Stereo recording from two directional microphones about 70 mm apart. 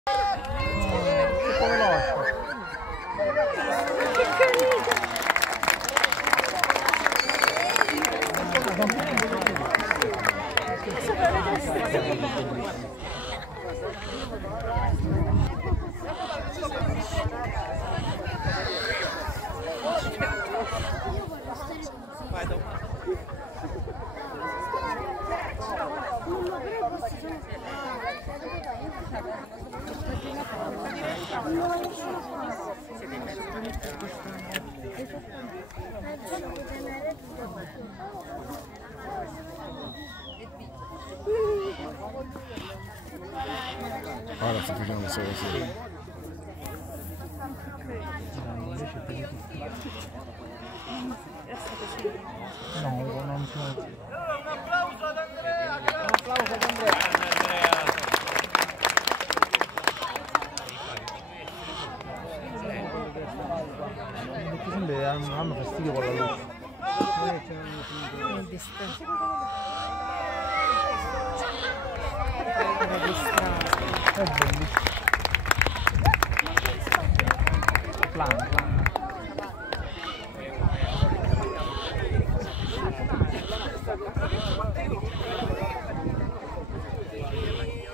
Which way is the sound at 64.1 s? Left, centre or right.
Centre.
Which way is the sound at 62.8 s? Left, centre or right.
Left.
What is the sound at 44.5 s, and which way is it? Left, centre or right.
Speech, centre.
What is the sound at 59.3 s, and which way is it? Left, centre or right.
Applause, left.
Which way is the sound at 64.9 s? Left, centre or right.
Centre.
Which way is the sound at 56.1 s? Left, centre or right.
Centre.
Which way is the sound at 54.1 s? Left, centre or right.
Left.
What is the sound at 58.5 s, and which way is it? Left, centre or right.
Applause, right.